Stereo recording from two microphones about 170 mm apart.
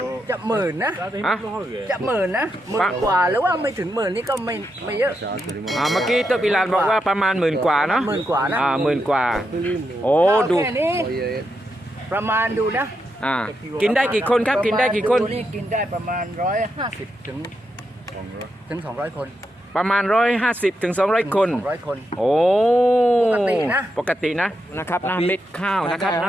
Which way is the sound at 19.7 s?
5° left (ahead or behind).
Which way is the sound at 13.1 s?
5° left (ahead or behind).